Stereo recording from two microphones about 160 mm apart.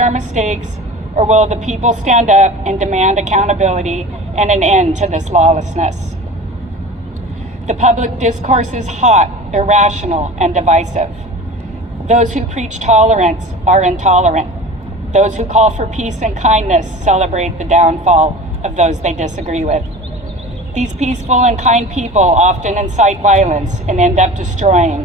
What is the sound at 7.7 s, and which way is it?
Speech, 45° right (ahead or behind).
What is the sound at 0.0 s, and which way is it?
Speech, 50° right (ahead or behind).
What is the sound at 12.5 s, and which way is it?
A woman's voice, 45° right (ahead or behind).